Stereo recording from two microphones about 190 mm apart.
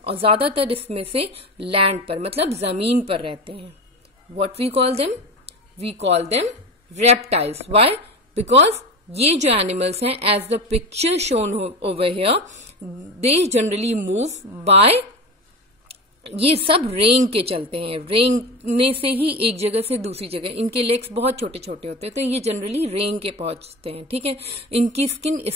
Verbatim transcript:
और ज्यादातर इसमें से लैंड पर मतलब जमीन पर रहते हैं। What we call them? We call them reptiles. Why? Because ये जो एनिमल्स हैं, as the picture shown over here, they generally move by, ये सब रेंग के चलते हैं, रेंगने से ही एक जगह से दूसरी जगह। इनके लेग्स बहुत छोटे छोटे होते हैं, तो ये जनरली रेंग के पहुंचते हैं। ठीक है, इनकी स्किन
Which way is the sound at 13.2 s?
35° right (ahead or behind).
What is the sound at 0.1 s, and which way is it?
A woman's voice, 30° right (ahead or behind).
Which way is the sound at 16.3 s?
30° right (ahead or behind).